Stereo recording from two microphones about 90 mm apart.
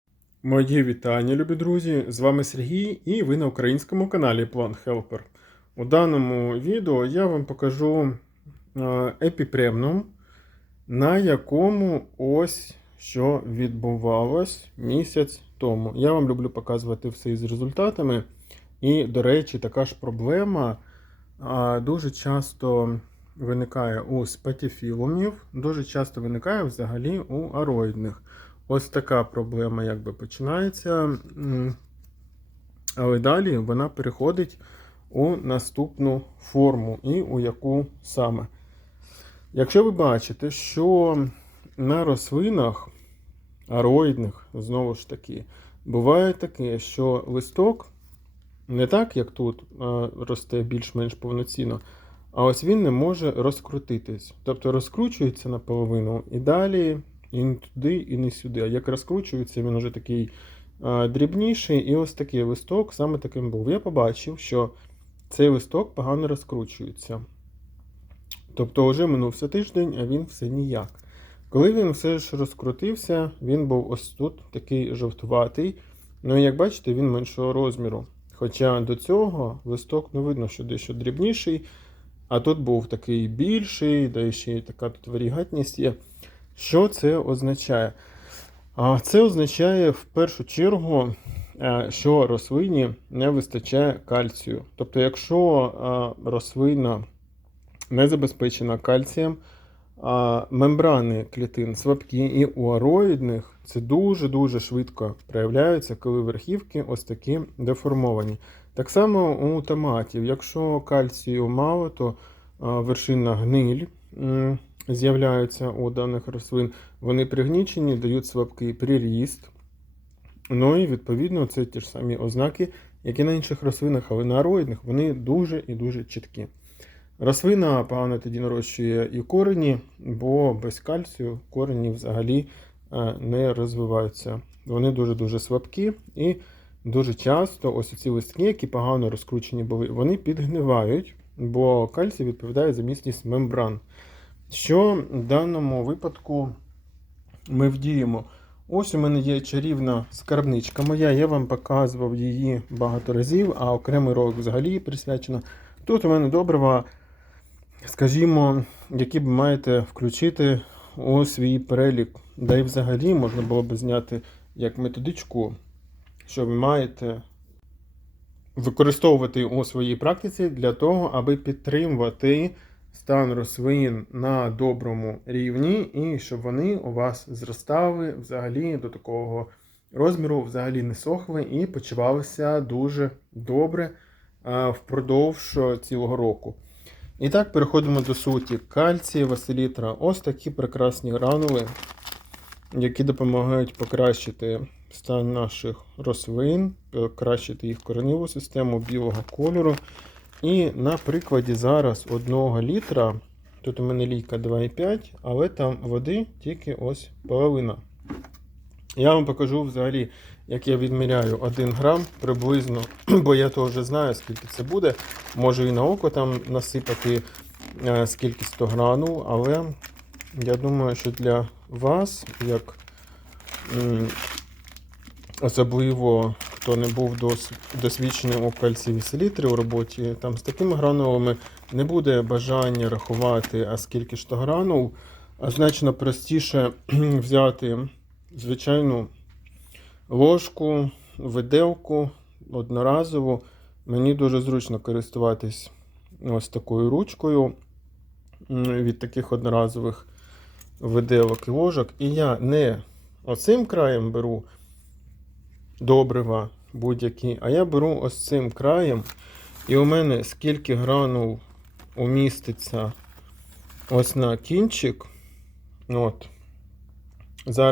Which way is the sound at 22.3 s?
30° left (ahead or behind).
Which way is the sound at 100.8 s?
30° left (ahead or behind).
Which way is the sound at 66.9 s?
20° left (ahead or behind).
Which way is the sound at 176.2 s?
Centre (ahead or behind).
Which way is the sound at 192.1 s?
60° left (ahead or behind).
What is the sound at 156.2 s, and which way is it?
Speech, 25° left (ahead or behind).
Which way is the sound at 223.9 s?
15° left (ahead or behind).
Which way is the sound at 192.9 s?
5° left (ahead or behind).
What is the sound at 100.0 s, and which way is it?
Speech, 5° left (ahead or behind).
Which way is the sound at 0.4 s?
25° left (ahead or behind).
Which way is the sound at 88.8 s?
15° left (ahead or behind).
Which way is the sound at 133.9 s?
25° left (ahead or behind).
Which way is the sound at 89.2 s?
15° left (ahead or behind).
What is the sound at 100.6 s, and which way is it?
Speech, 15° left (ahead or behind).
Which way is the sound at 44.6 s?
25° left (ahead or behind).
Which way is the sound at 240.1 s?
Centre (ahead or behind).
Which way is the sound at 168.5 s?
Centre (ahead or behind).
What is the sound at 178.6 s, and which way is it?
Speech, 15° left (ahead or behind).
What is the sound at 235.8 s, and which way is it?
Speech, 5° left (ahead or behind).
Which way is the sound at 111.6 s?
30° left (ahead or behind).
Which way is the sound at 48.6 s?
20° left (ahead or behind).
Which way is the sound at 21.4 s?
25° left (ahead or behind).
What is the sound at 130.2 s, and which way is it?
Speech, 30° left (ahead or behind).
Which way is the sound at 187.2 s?
15° left (ahead or behind).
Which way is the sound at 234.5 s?
20° left (ahead or behind).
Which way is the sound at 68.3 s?
20° left (ahead or behind).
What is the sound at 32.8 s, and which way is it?
Speech, 25° left (ahead or behind).